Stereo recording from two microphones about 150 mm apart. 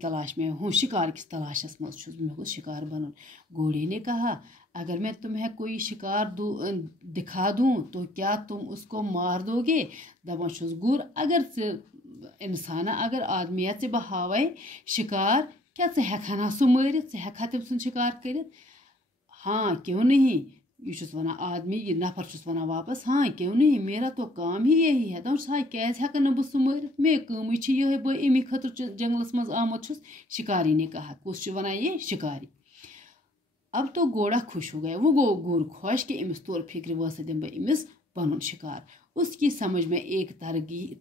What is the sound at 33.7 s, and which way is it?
Speech, 60° right (ahead or behind).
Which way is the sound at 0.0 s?
55° right (ahead or behind).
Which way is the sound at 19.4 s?
55° right (ahead or behind).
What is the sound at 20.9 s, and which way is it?
Speech, 60° right (ahead or behind).